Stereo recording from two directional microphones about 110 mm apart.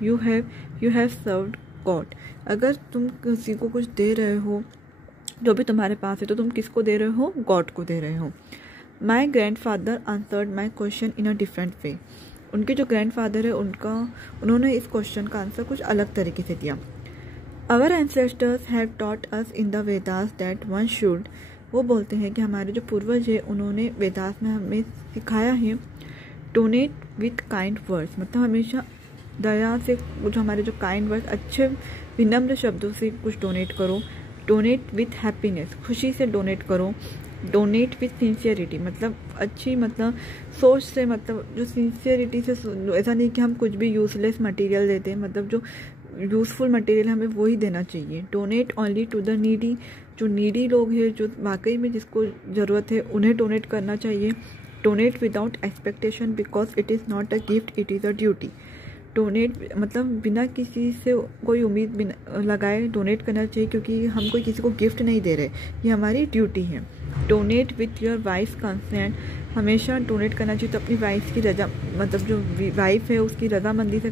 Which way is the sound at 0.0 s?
15° right (ahead or behind).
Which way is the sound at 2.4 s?
30° right (ahead or behind).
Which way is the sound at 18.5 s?
20° right (ahead or behind).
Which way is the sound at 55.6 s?
20° right (ahead or behind).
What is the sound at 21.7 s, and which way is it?
Speech, 20° right (ahead or behind).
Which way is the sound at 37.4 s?
10° right (ahead or behind).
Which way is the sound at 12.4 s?
15° right (ahead or behind).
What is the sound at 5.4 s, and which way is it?
Speech, 15° right (ahead or behind).